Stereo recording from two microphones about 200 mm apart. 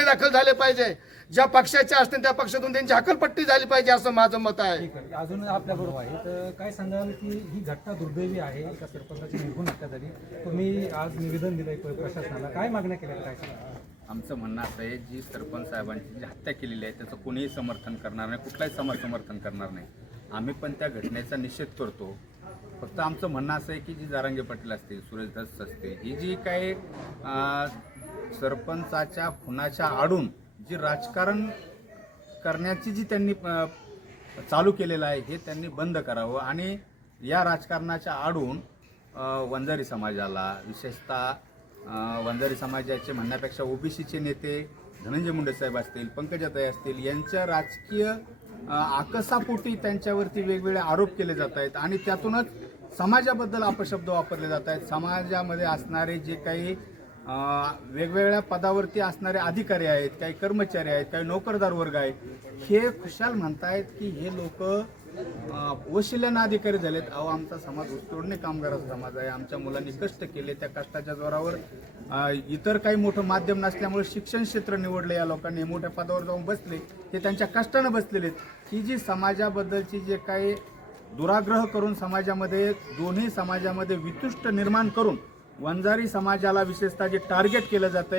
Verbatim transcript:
दाखल झाले पाहिजे, ज्या पक्षाचे असतील त्या पक्षातून त्यांची हकलपट्टी झाली पाहिजे असं माझं मत आहे. अजून आपल्या बरोबर आहे तर काय सांगाल की ही घटना दुर्दैवी आहे, एका सरपंचाची निघून हत्या झाली, तुम्ही आज निवेदन दिलंय प्रशासनाला, काय मागण्या केल्या काय सांगा? आमचं म्हणणं असं आहे जी सरपंच साहेबांची जी हत्या केलेली आहे त्याचं कोणीही समर्थन करणार नाही, कुठलाही समाज समर्थन करणार नाही. आम्ही पण त्या घटनेचा निषेध करतो. फक्त आमचं म्हणणं असं आहे की जी जारांगे पाटील असतील, सुरेश धस असते, ही जी काही सरपंचाच्या खुनाच्या आडून जी राजकारण करण्याची जी त्यांनी चालू केलेलं आहे हे त्यांनी बंद करावं आणि या राजकारणाच्या आडून वंजारी समाजाला, विशेषतः वंजारी समाजाचे म्हणण्यापेक्षा ओबीसीचे नेते धनंजय मुंडे साहेब असतील, पंकजाताई असतील, यांच्या राजकीय आकसापोटी त्यांच्यावरती वेगवेगळे आरोप केले जात आहेत आणि त्यातूनच समाजाबद्दल अपशब्द वापरले जात आहेत. समाजामध्ये असणारे जे काही वेगवेगळ्या पदावरती असणारे अधिकारी आहेत, काही कर्मचारी आहेत, काही नोकरदार वर्ग आहे, हे खुशाल म्हणतायत की हे लोक वशिल्यानं अधिकारी झालेत. अहो, आमचा समाज ऊसतोडणी कामगाराचा समाज आहे, आमच्या मुलांनी कष्ट केले, त्या कष्टाच्या जोरावर इतर काही मोठं माध्यम नसल्यामुळे शिक्षण क्षेत्र निवडले, या लोकांनी मोठ्या पदावर जाऊन बसले, ते त्यांच्या कष्टानं बसलेले आहेत. ही जी समाजाबद्दलची जे काही दुराग्रह करून समाजामध्ये दोन्ही समाजामध्ये वितुष्ट निर्माण करून वंजारी समाजाला विशेषतः जे टार्गेट केलं जातं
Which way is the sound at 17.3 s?
5° left (ahead or behind).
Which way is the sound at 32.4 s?
15° left (ahead or behind).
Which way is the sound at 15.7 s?
5° left (ahead or behind).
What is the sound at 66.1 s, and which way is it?
A man's voice, 20° left (ahead or behind).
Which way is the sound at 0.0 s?
Centre (ahead or behind).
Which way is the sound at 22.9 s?
10° left (ahead or behind).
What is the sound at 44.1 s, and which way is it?
Speech, 15° left (ahead or behind).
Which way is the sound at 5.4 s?
10° left (ahead or behind).